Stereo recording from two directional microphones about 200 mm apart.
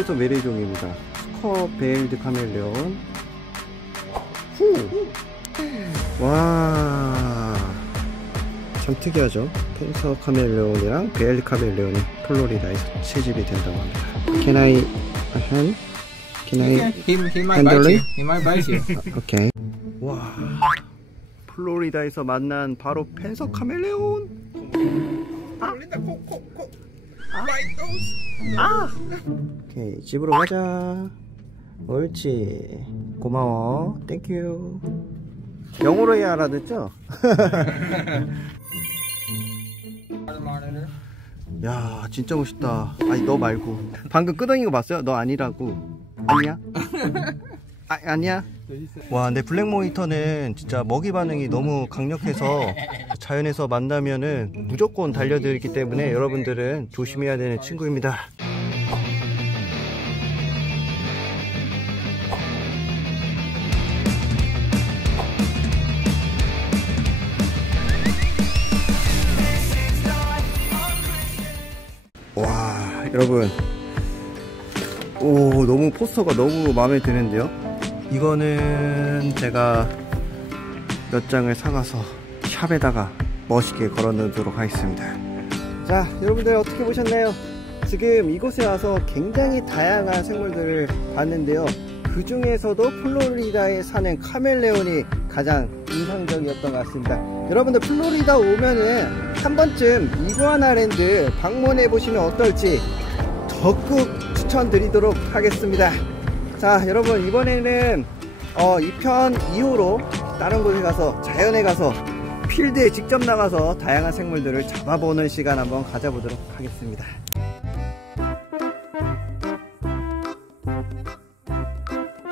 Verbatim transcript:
그래서 메리종입니다. 스커 베일드 카멜레온. 후! 와, 참 특이하죠. 펜서 카멜레온이랑 베일드 카멜레온이 플로리다에서 채집이 된다고 합니다. Can I hand? Can I he, he might bite you. He might bite you. 오케이. 와, 플로리다에서 만난 바로 펜서 카멜레온. 플로리다 코코코. 아! 오케이, 집으로 가자. 옳지. 고마워. 땡큐. 영어로 해야 알아듣죠? 야, 진짜 멋있다. 아니, 너 말고. 방금 끄덕인 거 봤어요? 너 아니라고. 아니야? 아, 아니야? 와, 근데 블랙 모니터는 진짜 먹이 반응이 너무 강력해서 자연에서 만나면은 무조건 달려들기 때문에 여러분들은 조심해야 되는 친구입니다. 와, 여러분, 오, 너무 포스터가 너무 마음에 드는데요. 이거는 제가 몇 장을 사가서 샵에다가 멋있게 걸어 놓도록 하겠습니다. 자, 여러분들 어떻게 보셨나요? 지금 이곳에 와서 굉장히 다양한 생물들을 봤는데요. 그 중에서도 플로리다에 사는 카멜레온이 가장 인상적이었던 것 같습니다. 여러분들 플로리다 오면은 한 번쯤 이구아나랜드 방문해 보시면 어떨지 적극 추천드리도록 하겠습니다. 자, 여러분, 이번에는 어, 이 편 이후로 다른 곳에 가서, 자연에 가서, 필드에 직접 나가서 다양한 생물들을 잡아보는 시간 한번 가져보도록 하겠습니다.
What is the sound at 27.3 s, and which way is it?
Speech, centre (ahead or behind).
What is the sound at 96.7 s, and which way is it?
Speech, 15° left (ahead or behind).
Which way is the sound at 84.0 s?
Centre (ahead or behind).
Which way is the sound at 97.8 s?
Centre (ahead or behind).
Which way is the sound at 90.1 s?
Centre (ahead or behind).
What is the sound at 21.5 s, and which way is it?
Speech, 5° left (ahead or behind).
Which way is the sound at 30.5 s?
20° right (ahead or behind).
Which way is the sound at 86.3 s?
20° left (ahead or behind).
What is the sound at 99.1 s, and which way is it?
Music, centre (ahead or behind).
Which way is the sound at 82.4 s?
5° right (ahead or behind).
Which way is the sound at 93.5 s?
20° left (ahead or behind).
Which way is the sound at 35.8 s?
5° right (ahead or behind).